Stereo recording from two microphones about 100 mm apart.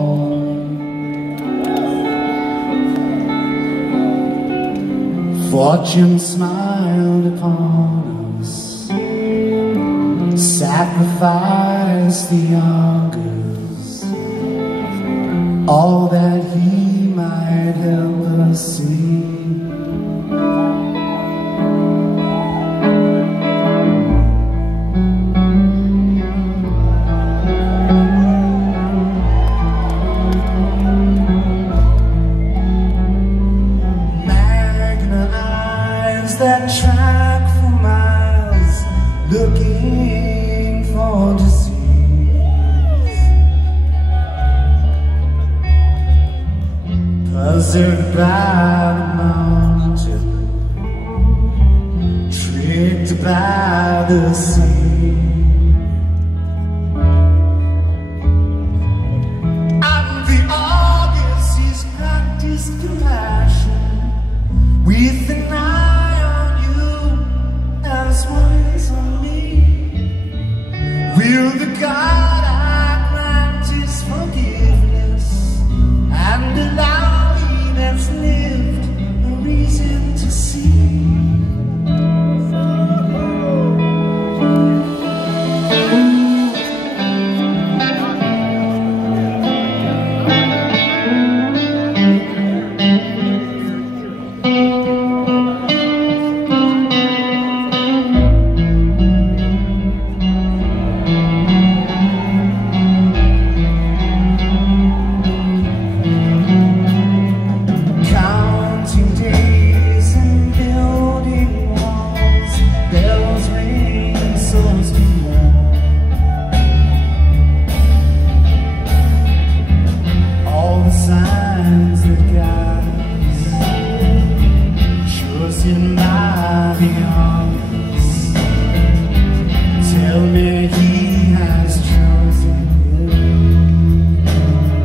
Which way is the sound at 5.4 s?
45° left (ahead or behind).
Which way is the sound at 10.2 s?
45° left (ahead or behind).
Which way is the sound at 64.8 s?
30° left (ahead or behind).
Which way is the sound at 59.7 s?
30° left (ahead or behind).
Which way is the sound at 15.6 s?
40° left (ahead or behind).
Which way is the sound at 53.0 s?
30° left (ahead or behind).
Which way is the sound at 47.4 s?
30° left (ahead or behind).